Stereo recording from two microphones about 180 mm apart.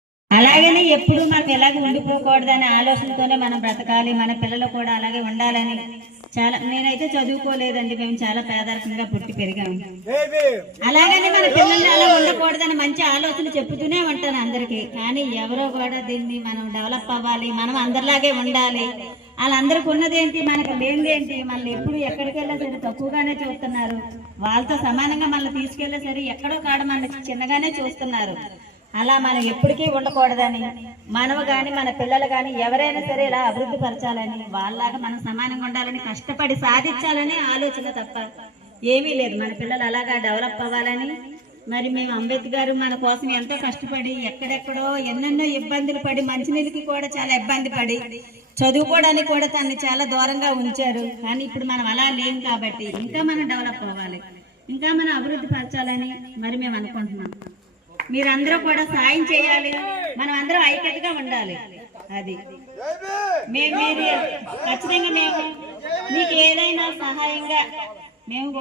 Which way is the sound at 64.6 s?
35° right (ahead or behind).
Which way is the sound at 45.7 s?
55° right (ahead or behind).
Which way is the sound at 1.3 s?
45° right (ahead or behind).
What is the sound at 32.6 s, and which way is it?
Speech, 10° left (ahead or behind).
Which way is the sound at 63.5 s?
45° right (ahead or behind).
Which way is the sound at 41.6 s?
70° right (ahead or behind).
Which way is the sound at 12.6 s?
50° right (ahead or behind).